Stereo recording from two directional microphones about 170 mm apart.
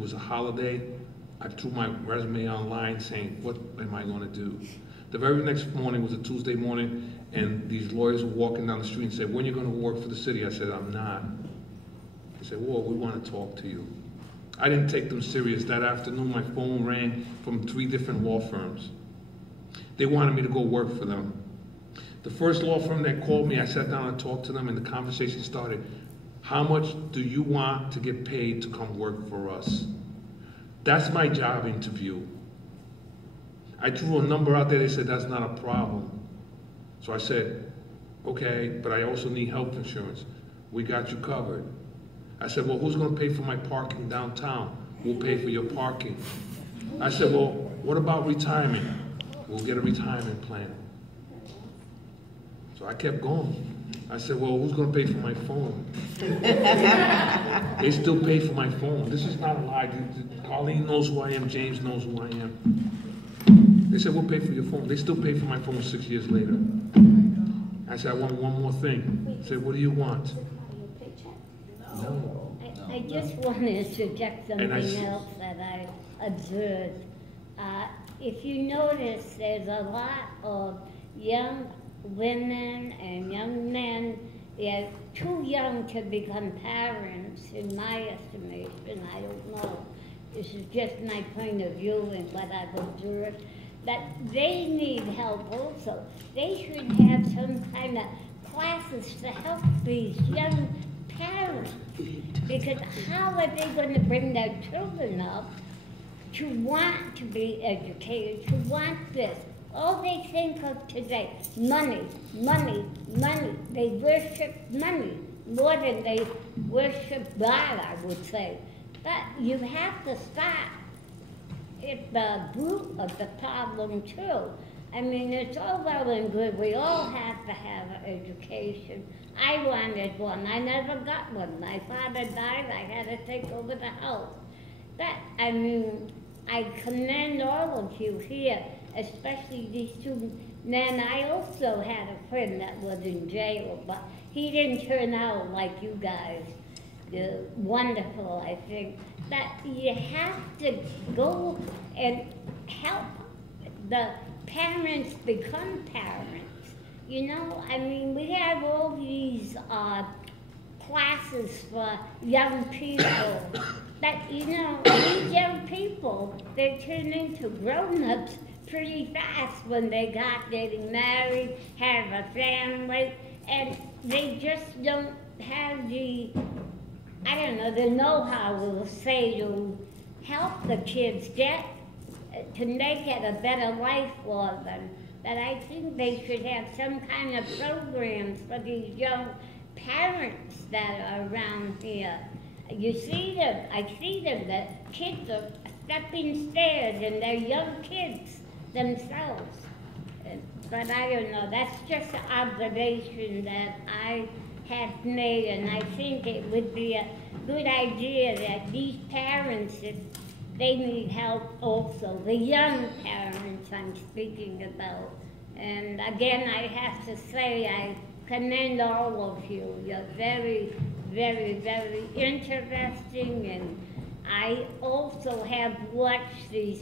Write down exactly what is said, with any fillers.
It was a holiday. I threw my resume online saying, what am I going to do? The very next morning was a Tuesday morning, and these lawyers were walking down the street and said, when are you going to work for the city? I said, I'm not. They said, well, we want to talk to you. I didn't take them serious. That afternoon, my phone rang from three different law firms. They wanted me to go work for them. The first law firm that called me, I sat down and talked to them, and the conversation started. How much do you want to get paid to come work for us? That's my job interview. I threw a number out there. They said, that's not a problem. So I said, okay, but I also need health insurance. We got you covered. I said, well, who's going to pay for my parking downtown? We'll pay for your parking. I said, well, what about retirement? We'll get a retirement plan. So I kept going. I said, well, who's going to pay for my phone? They still pay for my phone. This is not a lie. Colleen knows who I am. James knows who I am. They said, we'll pay for your phone. They still pay for my phone six years later. I said, I want one more thing. I said, what do you want? No. I, I just want to interject something else that I observed. Uh, if you notice, there's a lot of young women and young men. They're too young to become parents, in my estimation. I don't know. This is just my point of view and what I've observed. That they need help also. They should have some kind of classes to help these young parents. Because how are they going to bring their children up to want to be educated, to want this? All they think of today, money, money, money. They worship money more than they worship God, I would say. But you have to start at the root of the problem, too. I mean, it's all well and good. We all have to have an education. I wanted one. I never got one. My father died. I had to take over the house. But, I mean, I commend all of you here, especially these two men. I also had a friend that was in jail, but he didn't turn out like you guys. Uh, wonderful, I think. That you have to go and help the parents become parents. You know, I mean, we have all these uh, classes for young people. That, you know, these young people, they turn into grown-ups pretty fast when they got getting married, have a family, and they just don't have the, I don't know, the know-how, we'll say, to help the kids get, to make it a better life for them. But I think they should have some kind of programs for these young parents that are around here. You see them, I see them, that kids are stepping stairs and they're young kids themselves. But I don't know, that's just an observation that I have made, and I think it would be a good idea that these parents, if they need help also, the young parents I'm speaking about. And again, I have to say, I commend all of you. You're very, very, very interesting, and I also have watched these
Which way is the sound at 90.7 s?
40° left (ahead or behind).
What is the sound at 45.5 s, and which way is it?
A man's voice, 30° right (ahead or behind).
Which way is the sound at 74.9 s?
40° left (ahead or behind).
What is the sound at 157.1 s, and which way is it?
A woman's voice, 40° left (ahead or behind).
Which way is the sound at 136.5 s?
40° left (ahead or behind).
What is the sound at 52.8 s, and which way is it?
A man's voice, 30° right (ahead or behind).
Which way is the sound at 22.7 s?
30° right (ahead or behind).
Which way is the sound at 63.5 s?
30° right (ahead or behind).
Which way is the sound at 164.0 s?
40° left (ahead or behind).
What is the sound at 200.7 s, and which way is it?
A woman's voice, 45° left (ahead or behind).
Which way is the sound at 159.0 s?
40° left (ahead or behind).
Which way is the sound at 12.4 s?
30° right (ahead or behind).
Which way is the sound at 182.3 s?
40° left (ahead or behind).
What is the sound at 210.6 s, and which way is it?
A woman's voice, 40° left (ahead or behind).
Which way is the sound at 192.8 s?
40° left (ahead or behind).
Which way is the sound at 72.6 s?
40° left (ahead or behind).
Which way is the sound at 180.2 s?
40° left (ahead or behind).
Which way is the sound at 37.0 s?
30° right (ahead or behind).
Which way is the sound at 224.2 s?
45° left (ahead or behind).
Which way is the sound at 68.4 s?
30° right (ahead or behind).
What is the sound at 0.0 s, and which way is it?
A man's voice, 30° right (ahead or behind).